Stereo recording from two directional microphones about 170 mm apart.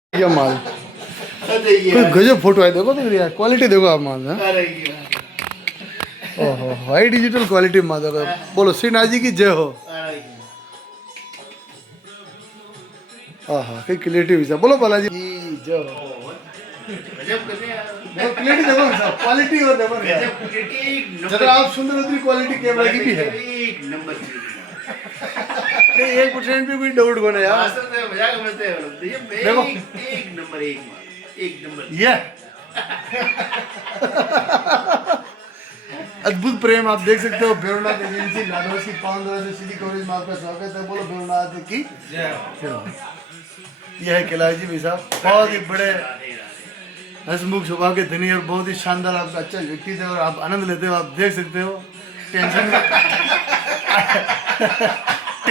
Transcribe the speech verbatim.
क्या माल गजब फोटो है, देखो देखो यार क्वालिटी देखो आप माल है। ओहो हाई डिजिटल क्वालिटी माल। बोलो श्रीनाथ जी की जय हो। हाँ हाँ कई क्लियरिटी विचार। बोलो बालाजी की जय हो। क्लियरिटी देखो साहब, क्वालिटी और देखो जरा आप सुंदर उतनी क्वालिटी कैमरा की भी है। एक परसेंट भी कोई डाउट को नहीं यार। देखो एक नंबर एक एक नंबर ये अद्भुत प्रेम आप देख सकते हो। भैरवनाथ एजेंसी लाडोस की पाँच हजार से सीधी कवरेज में आपका स्वागत है। बोलो भैरवनाथ की जय। यह है कैलाश जी भाई साहब, बहुत ही बड़े हंसमुख स्वभाव के धनी और बहुत ही शानदार आपका अच्छा व्यक्ति थे और आप आनंद लेते हो। आप देख सकते हो टेंशन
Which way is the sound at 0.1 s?
Centre (ahead or behind).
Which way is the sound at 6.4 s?
10° left (ahead or behind).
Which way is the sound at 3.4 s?
30° left (ahead or behind).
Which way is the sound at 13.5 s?
Centre (ahead or behind).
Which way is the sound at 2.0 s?
5° left (ahead or behind).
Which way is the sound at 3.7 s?
15° left (ahead or behind).